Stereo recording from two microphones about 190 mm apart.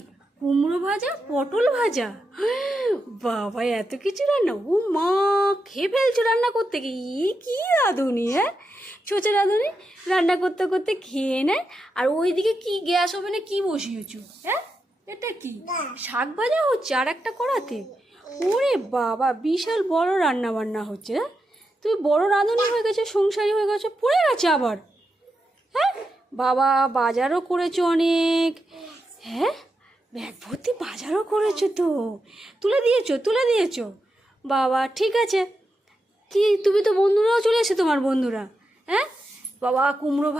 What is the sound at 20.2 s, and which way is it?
A woman's voice, centre (ahead or behind).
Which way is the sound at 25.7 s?
Centre (ahead or behind).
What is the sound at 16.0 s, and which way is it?
A woman's voice, 10° right (ahead or behind).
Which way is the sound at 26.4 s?
Centre (ahead or behind).